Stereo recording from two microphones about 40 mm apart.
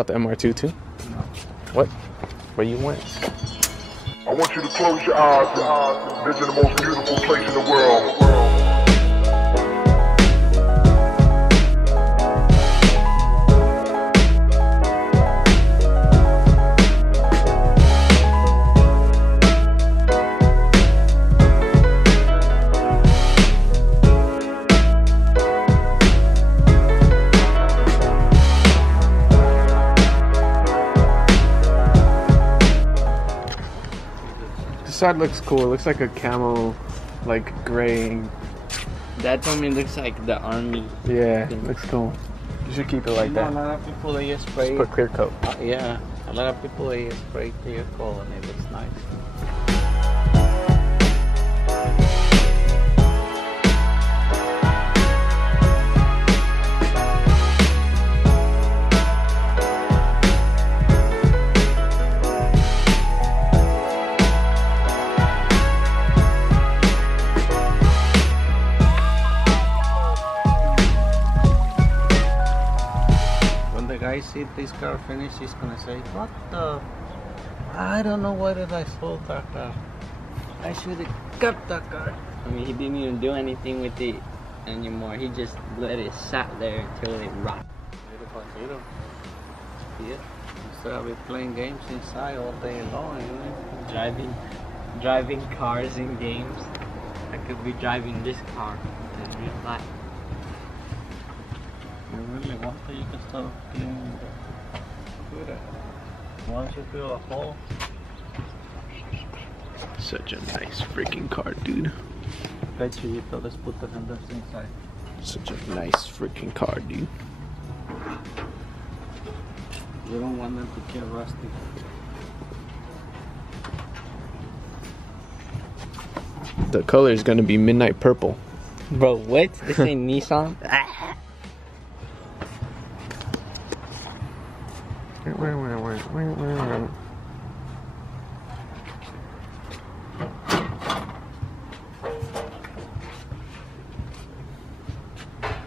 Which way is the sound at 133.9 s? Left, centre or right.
Left.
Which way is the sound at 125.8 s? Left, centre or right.
Centre.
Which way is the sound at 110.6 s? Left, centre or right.
Centre.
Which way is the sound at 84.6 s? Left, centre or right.
Right.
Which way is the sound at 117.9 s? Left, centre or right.
Centre.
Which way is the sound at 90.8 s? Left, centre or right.
Centre.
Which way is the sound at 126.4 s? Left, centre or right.
Left.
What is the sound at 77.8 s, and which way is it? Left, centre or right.
Speech, right.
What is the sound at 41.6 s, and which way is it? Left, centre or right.
Speech, centre.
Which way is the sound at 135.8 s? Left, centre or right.
Centre.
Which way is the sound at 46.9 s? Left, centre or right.
Right.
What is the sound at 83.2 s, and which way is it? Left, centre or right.
Speech, right.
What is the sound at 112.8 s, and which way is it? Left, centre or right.
Speech, centre.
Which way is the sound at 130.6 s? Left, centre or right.
Right.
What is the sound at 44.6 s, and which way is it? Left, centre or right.
Speech, centre.